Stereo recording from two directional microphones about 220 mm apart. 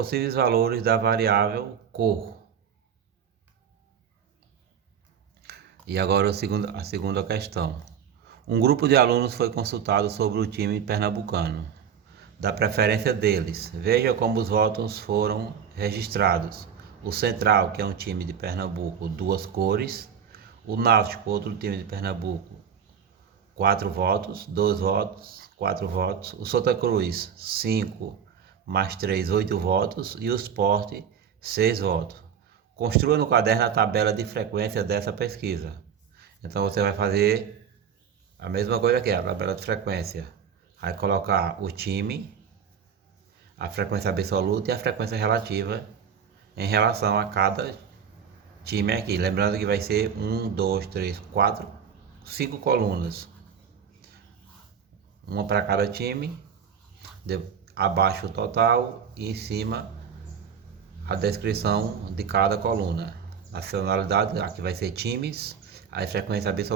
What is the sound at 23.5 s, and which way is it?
Speech, 45° right (ahead or behind).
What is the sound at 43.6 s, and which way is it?
Speech, 45° right (ahead or behind).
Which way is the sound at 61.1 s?
50° right (ahead or behind).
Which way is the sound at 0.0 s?
45° right (ahead or behind).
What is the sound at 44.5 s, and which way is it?
Speech, 45° right (ahead or behind).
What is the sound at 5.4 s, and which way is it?
Speech, 45° right (ahead or behind).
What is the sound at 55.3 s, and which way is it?
Speech, 45° right (ahead or behind).